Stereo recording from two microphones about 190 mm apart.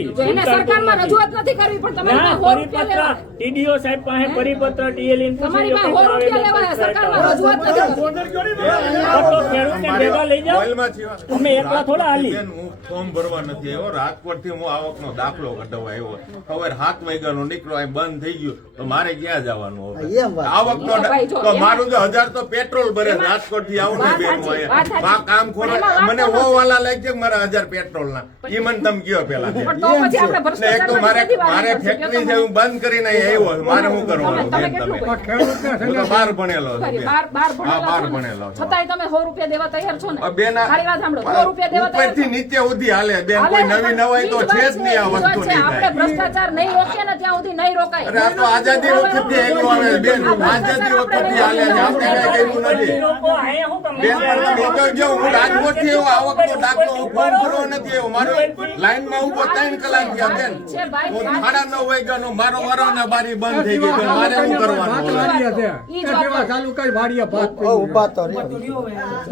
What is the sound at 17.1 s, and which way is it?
A man's voice, 20° left (ahead or behind).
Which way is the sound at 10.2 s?
25° left (ahead or behind).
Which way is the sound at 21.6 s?
15° left (ahead or behind).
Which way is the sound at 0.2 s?
25° left (ahead or behind).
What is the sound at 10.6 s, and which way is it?
A man's voice, 10° left (ahead or behind).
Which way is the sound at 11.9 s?
20° left (ahead or behind).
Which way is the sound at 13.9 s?
15° left (ahead or behind).